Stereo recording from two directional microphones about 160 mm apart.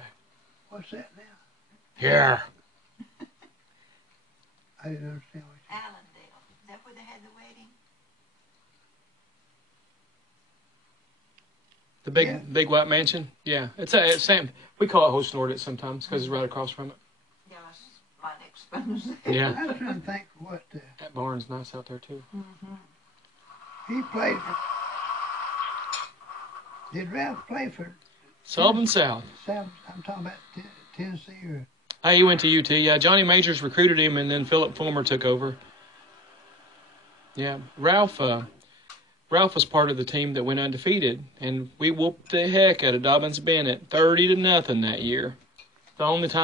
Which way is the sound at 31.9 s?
25° right (ahead or behind).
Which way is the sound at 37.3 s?
25° right (ahead or behind).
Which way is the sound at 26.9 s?
Centre (ahead or behind).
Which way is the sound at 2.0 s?
25° right (ahead or behind).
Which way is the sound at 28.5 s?
35° right (ahead or behind).